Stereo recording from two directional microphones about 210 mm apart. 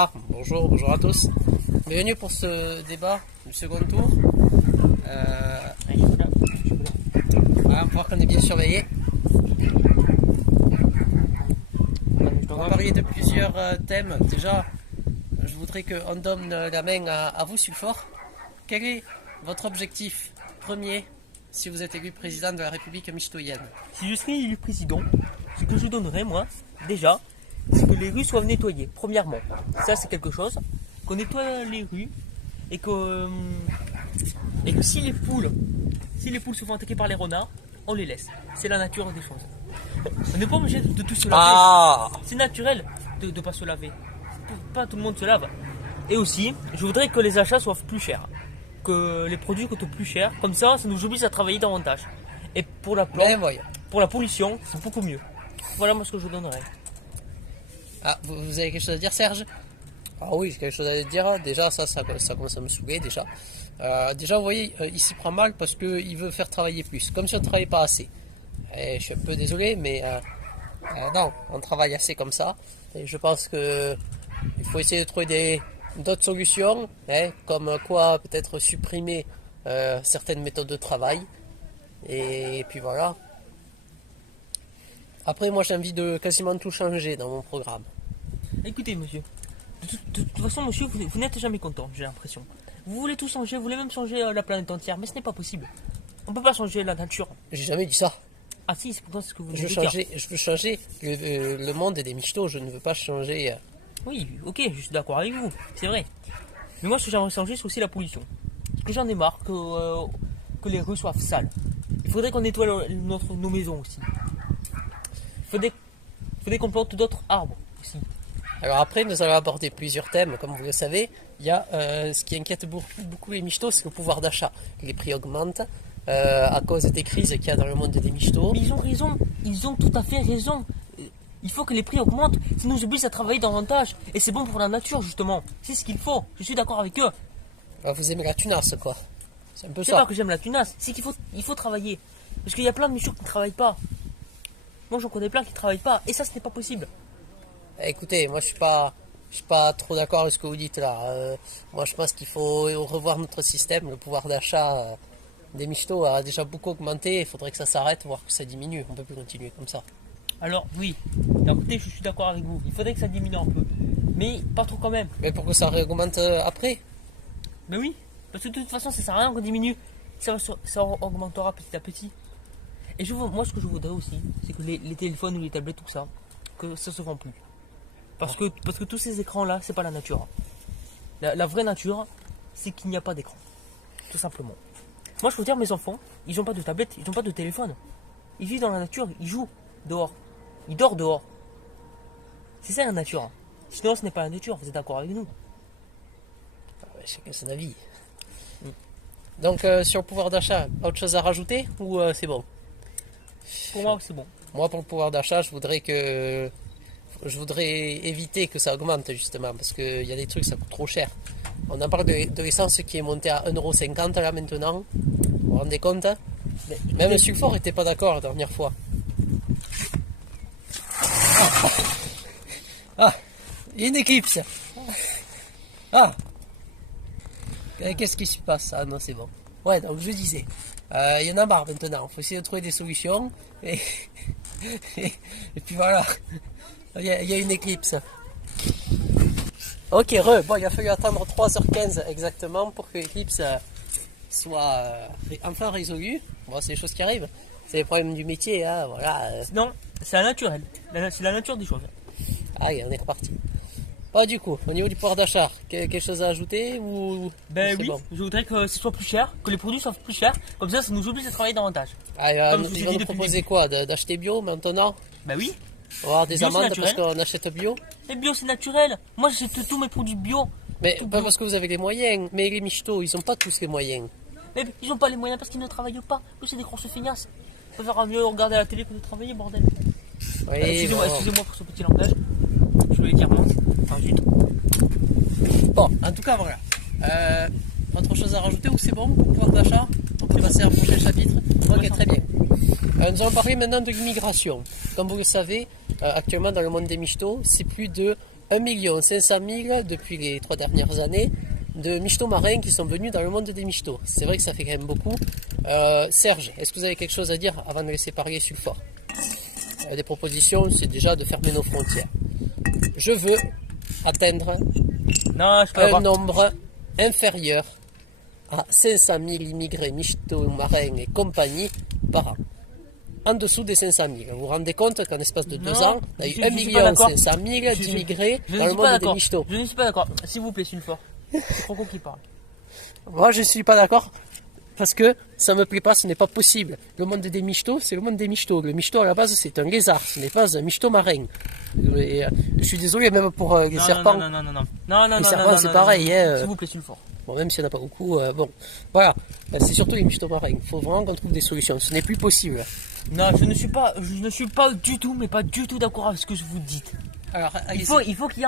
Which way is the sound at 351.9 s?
40° right (ahead or behind).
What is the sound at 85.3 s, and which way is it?
Speech, 45° right (ahead or behind).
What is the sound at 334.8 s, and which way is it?
Speech, 45° right (ahead or behind).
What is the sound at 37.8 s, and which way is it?
Speech, 30° left (ahead or behind).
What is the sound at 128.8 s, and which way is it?
Speech, 25° left (ahead or behind).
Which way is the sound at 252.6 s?
45° right (ahead or behind).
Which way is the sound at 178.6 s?
30° left (ahead or behind).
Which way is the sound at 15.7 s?
50° right (ahead or behind).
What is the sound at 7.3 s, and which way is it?
Speech, 55° right (ahead or behind).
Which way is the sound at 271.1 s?
45° right (ahead or behind).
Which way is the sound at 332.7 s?
40° right (ahead or behind).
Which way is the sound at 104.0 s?
30° left (ahead or behind).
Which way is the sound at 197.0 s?
40° right (ahead or behind).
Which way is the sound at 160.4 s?
40° left (ahead or behind).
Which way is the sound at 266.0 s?
45° right (ahead or behind).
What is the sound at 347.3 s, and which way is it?
Speech, 50° right (ahead or behind).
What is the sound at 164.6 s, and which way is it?
Speech, 35° left (ahead or behind).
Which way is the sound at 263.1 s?
45° right (ahead or behind).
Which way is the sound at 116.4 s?
25° left (ahead or behind).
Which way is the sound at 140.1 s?
30° left (ahead or behind).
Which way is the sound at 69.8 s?
40° right (ahead or behind).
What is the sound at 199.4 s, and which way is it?
Speech, 40° right (ahead or behind).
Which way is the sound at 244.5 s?
50° right (ahead or behind).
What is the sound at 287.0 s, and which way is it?
Sheep, 55° right (ahead or behind).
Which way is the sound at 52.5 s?
25° left (ahead or behind).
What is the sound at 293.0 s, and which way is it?
Speech, 50° right (ahead or behind).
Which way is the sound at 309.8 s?
45° right (ahead or behind).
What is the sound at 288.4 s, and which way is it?
Speech, 50° right (ahead or behind).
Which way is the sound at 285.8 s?
50° right (ahead or behind).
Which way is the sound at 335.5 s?
60° right (ahead or behind).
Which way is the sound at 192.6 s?
30° left (ahead or behind).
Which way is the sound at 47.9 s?
30° left (ahead or behind).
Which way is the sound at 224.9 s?
50° right (ahead or behind).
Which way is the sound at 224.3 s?
25° right (ahead or behind).